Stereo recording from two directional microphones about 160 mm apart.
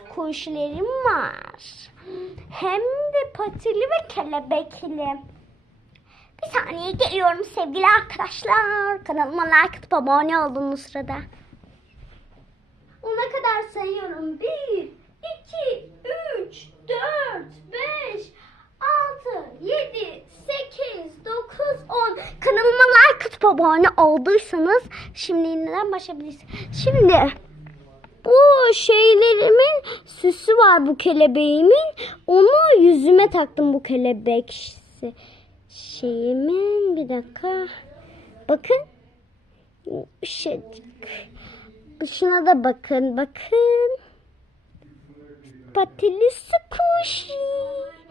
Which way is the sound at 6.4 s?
5° left (ahead or behind).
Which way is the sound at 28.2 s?
30° left (ahead or behind).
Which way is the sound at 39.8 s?
40° left (ahead or behind).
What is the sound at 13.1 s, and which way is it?
A child's voice, 20° left (ahead or behind).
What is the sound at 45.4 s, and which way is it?
Speech, 45° left (ahead or behind).